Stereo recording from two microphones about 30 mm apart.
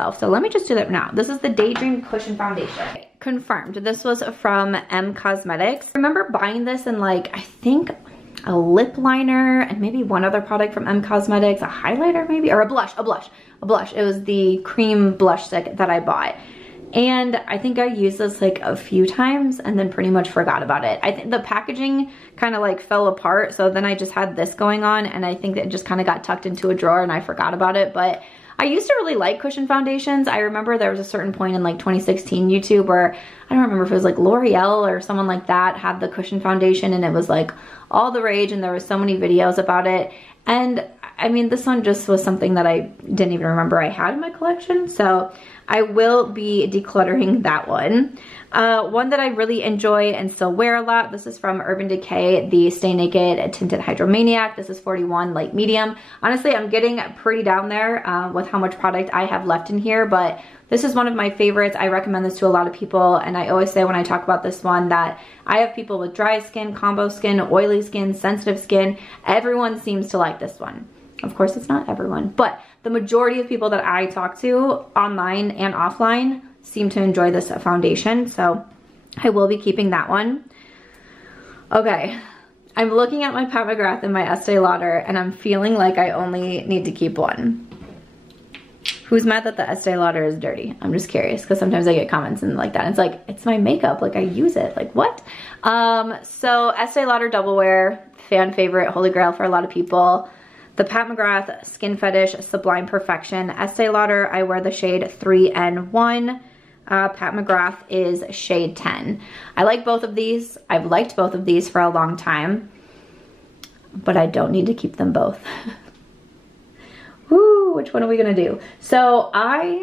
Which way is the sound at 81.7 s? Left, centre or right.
Left.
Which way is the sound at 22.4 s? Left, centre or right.
Left.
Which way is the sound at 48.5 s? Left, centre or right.
Left.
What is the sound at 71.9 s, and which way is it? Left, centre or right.
A woman's voice, left.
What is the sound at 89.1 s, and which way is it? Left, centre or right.
A woman's voice, left.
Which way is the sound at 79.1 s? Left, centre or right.
Left.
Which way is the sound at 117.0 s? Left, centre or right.
Centre.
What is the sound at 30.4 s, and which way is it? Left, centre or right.
Speech, centre.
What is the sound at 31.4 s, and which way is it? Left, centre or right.
A woman's voice, left.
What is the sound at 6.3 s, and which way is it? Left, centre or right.
A woman's voice, left.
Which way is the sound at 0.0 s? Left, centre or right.
Left.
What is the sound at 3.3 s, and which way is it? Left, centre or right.
A woman's voice, left.